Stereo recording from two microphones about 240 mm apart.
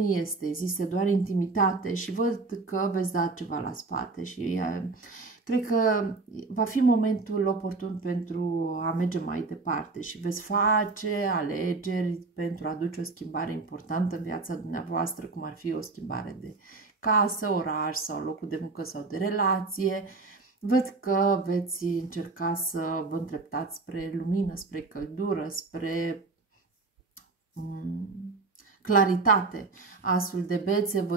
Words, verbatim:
este, există doar intimitate și văd că veți da ceva la spate și cred că va fi momentul oportun pentru a merge mai departe și veți face alegeri pentru a aduce o schimbare importantă în viața dumneavoastră, cum ar fi o schimbare de casă, oraș sau locul de muncă sau de relație. Văd că veți încerca să vă îndreptați spre lumină, spre căldură, spre um, claritate. Asul de bețe vă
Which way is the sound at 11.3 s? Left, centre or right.
Left.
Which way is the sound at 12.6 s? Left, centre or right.
Left.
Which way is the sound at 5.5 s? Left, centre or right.
Left.